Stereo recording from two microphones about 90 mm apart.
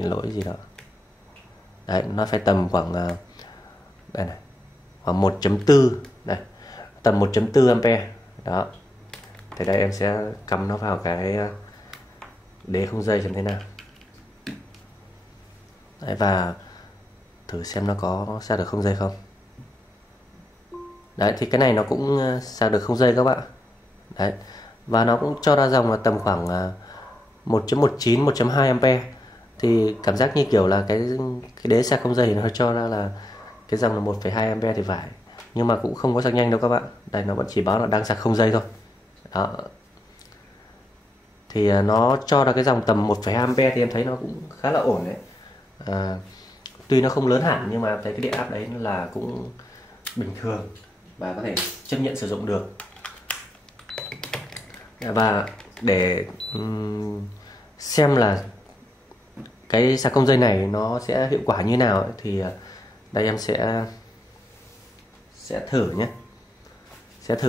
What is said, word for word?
lỗi gì đó. Đấy, nó phải tầm khoảng đây này, khoảng một chấm bốn đây, tầm một chấm bốn ampere đó. Thì đây em sẽ cắm nó vào cái đế không dây xem thế nào. Đấy, và thử xem nó có sạc được không dây không. Đấy, thì cái này nó cũng sạc được không dây các bạn. Đấy, và nó cũng cho ra dòng là tầm khoảng một chấm một chín, một chấm hai ampere. Thì cảm giác như kiểu là cái cái đế sạc không dây thì nó cho ra là cái dòng là một phẩy hai ampere thì phải, nhưng mà cũng không có sạc nhanh đâu các bạn. Đây, nó vẫn chỉ báo là đang sạc không dây thôi. Đó. Thì nó cho ra cái dòng tầm một phẩy hai ampere thì em thấy nó cũng khá là ổn đấy. À, tuy nó không lớn hẳn nhưng mà thấy cái điện áp đấy là cũng bình thường và có thể chấp nhận sử dụng được. Và để um, xem là cái sạc không dây này nó sẽ hiệu quả như nào ấy, thì đây em sẽ sẽ thử nhé, sẽ thử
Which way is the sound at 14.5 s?
5° left (ahead or behind).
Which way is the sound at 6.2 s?
45° left (ahead or behind).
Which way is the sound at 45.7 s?
50° left (ahead or behind).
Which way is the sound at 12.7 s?
40° left (ahead or behind).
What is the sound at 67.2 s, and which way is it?
Speech, 45° left (ahead or behind).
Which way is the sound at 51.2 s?
10° right (ahead or behind).